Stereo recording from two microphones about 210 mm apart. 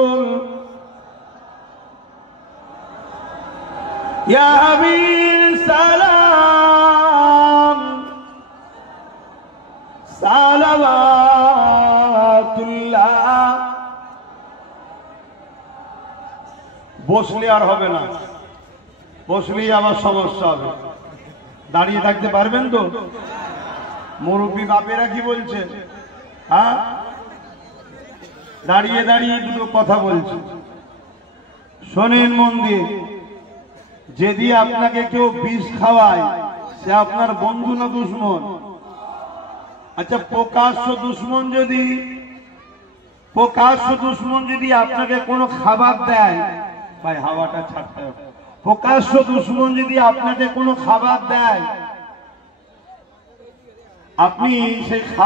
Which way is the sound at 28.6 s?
25° right (ahead or behind).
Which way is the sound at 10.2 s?
20° right (ahead or behind).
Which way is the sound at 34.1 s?
25° right (ahead or behind).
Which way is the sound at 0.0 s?
25° right (ahead or behind).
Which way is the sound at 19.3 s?
25° right (ahead or behind).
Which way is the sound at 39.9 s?
25° right (ahead or behind).